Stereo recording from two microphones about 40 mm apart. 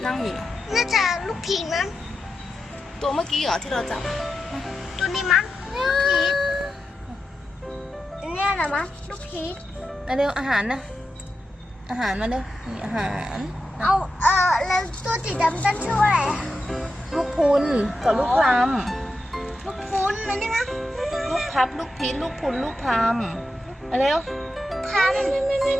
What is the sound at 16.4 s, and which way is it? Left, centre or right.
Music, centre.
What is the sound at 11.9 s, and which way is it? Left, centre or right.
A woman's voice, centre.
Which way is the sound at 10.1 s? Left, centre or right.
Centre.